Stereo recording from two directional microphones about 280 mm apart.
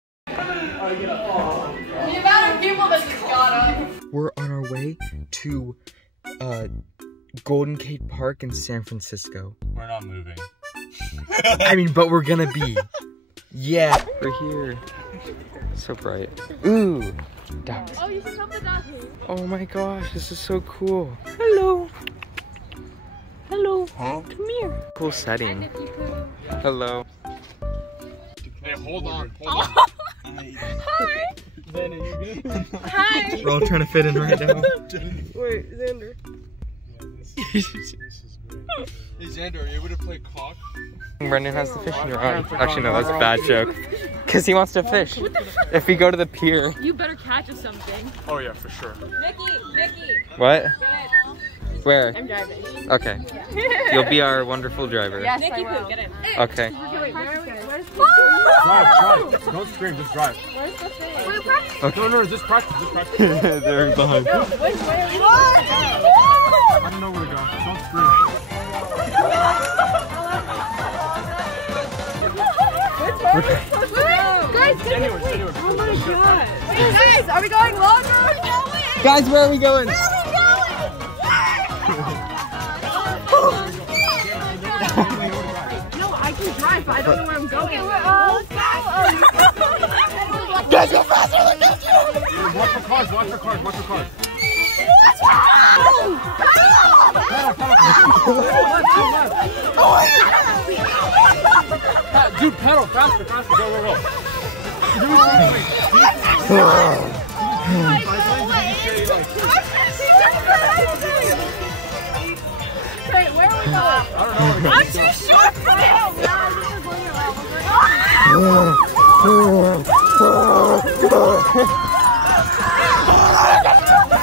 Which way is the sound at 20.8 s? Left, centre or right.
Centre.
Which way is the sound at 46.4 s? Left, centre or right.
Centre.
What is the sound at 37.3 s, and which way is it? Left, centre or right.
Speech, right.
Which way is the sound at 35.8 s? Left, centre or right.
Centre.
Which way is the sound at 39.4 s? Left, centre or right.
Left.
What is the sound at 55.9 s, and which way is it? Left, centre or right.
Speech, left.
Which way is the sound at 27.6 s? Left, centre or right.
Centre.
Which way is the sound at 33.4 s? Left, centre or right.
Centre.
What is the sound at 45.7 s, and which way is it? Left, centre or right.
Speech, centre.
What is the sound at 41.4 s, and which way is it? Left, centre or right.
Speech, centre.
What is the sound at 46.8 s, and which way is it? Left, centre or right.
Speech, right.